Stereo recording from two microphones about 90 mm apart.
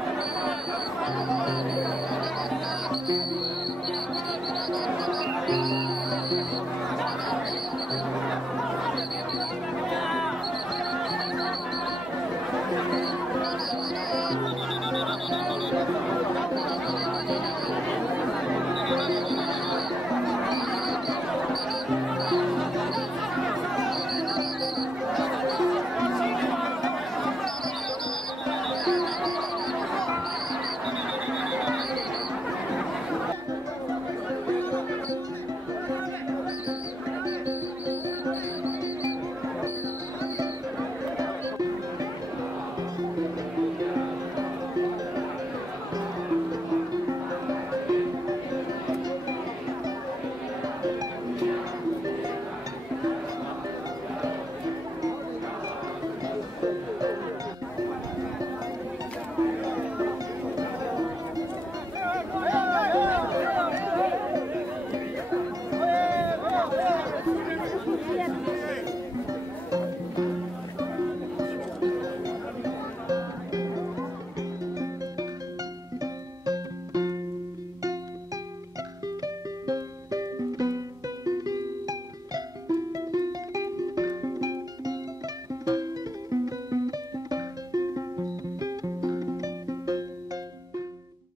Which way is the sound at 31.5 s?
5° right (ahead or behind).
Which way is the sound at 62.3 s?
20° right (ahead or behind).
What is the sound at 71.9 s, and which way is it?
Music, 40° right (ahead or behind).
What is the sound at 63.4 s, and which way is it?
Chatter, 20° right (ahead or behind).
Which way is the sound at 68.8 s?
40° right (ahead or behind).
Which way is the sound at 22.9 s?
Centre (ahead or behind).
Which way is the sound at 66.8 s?
20° right (ahead or behind).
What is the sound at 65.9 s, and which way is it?
Run, 20° right (ahead or behind).